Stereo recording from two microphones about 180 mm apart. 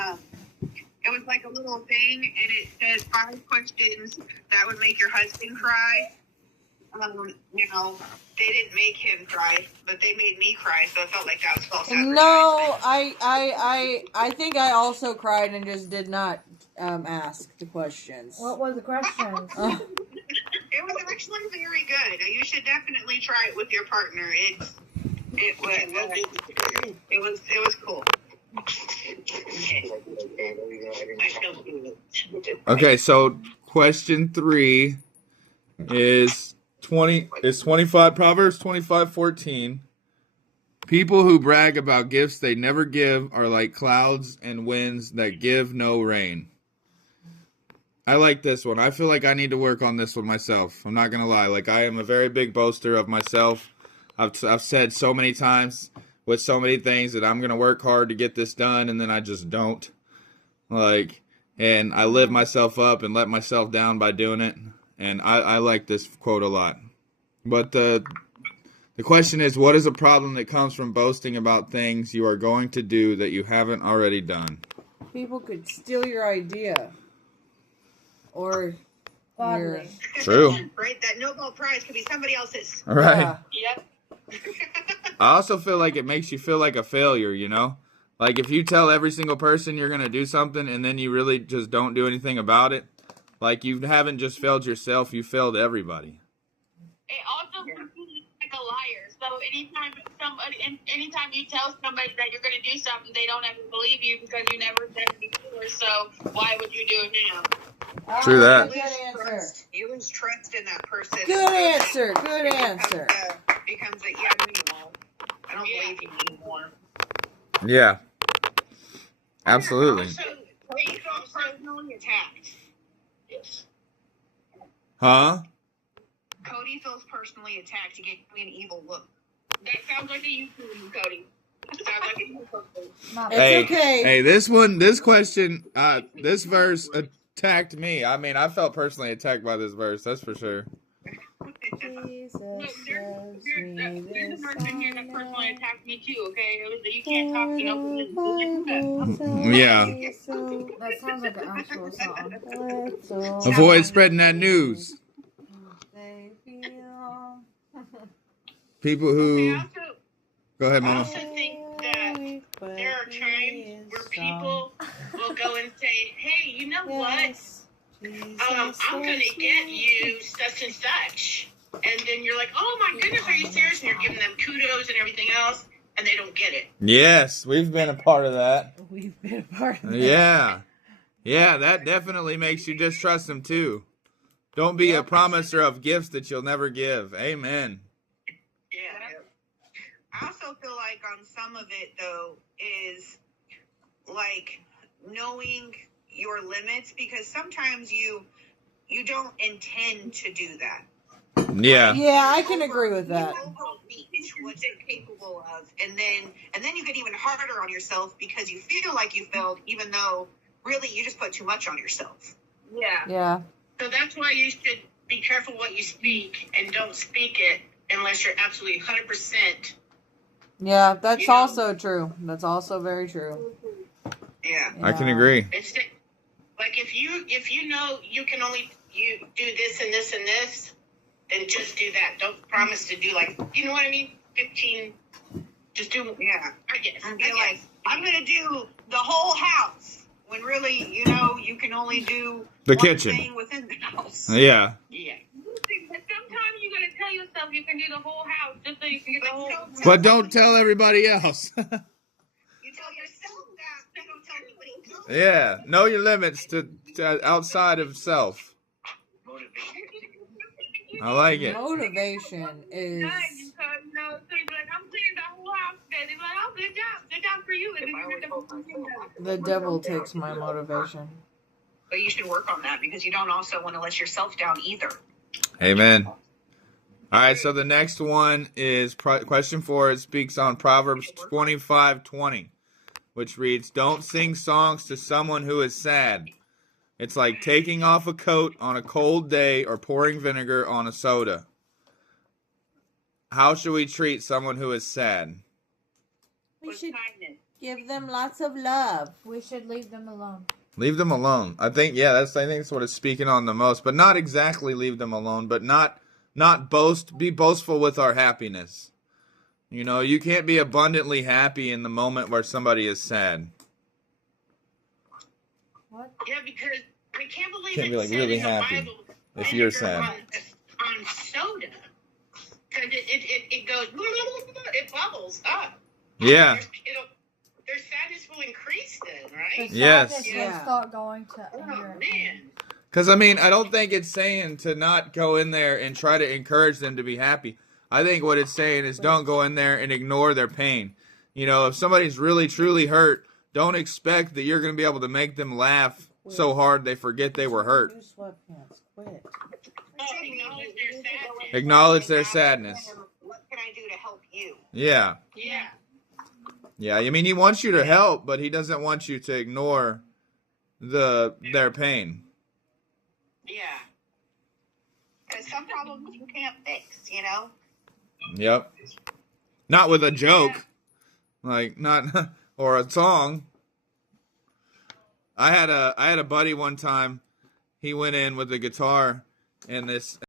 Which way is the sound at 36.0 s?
40° right (ahead or behind).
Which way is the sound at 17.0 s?
35° right (ahead or behind).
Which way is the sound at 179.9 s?
35° right (ahead or behind).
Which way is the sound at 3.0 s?
30° left (ahead or behind).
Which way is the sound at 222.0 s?
20° left (ahead or behind).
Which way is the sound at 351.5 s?
30° right (ahead or behind).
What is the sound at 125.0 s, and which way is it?
Speech, 35° right (ahead or behind).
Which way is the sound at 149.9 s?
Centre (ahead or behind).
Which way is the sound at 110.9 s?
20° right (ahead or behind).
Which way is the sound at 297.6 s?
35° right (ahead or behind).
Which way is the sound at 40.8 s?
55° right (ahead or behind).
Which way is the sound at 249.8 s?
45° right (ahead or behind).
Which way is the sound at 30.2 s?
Centre (ahead or behind).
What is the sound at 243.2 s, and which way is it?
Speech, centre (ahead or behind).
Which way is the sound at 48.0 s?
45° right (ahead or behind).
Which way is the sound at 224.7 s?
35° right (ahead or behind).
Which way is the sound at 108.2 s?
20° right (ahead or behind).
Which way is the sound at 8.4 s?
10° right (ahead or behind).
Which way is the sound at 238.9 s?
5° right (ahead or behind).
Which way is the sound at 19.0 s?
Centre (ahead or behind).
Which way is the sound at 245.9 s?
Centre (ahead or behind).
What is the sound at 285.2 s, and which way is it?
Speech, 40° right (ahead or behind).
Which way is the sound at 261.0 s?
35° right (ahead or behind).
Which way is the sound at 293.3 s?
35° right (ahead or behind).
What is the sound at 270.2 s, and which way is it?
Speech, 5° right (ahead or behind).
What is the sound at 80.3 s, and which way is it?
Speech, 35° right (ahead or behind).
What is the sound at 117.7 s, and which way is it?
Speech, 15° right (ahead or behind).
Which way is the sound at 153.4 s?
55° right (ahead or behind).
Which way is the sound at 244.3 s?
35° right (ahead or behind).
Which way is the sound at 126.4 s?
5° right (ahead or behind).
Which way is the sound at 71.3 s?
45° right (ahead or behind).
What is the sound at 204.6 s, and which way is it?
A woman's voice, 5° right (ahead or behind).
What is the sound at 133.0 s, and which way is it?
Speech, 35° right (ahead or behind).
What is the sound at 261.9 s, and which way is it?
Speech, 35° right (ahead or behind).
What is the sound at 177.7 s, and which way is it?
A man's voice, 40° left (ahead or behind).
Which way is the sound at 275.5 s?
35° right (ahead or behind).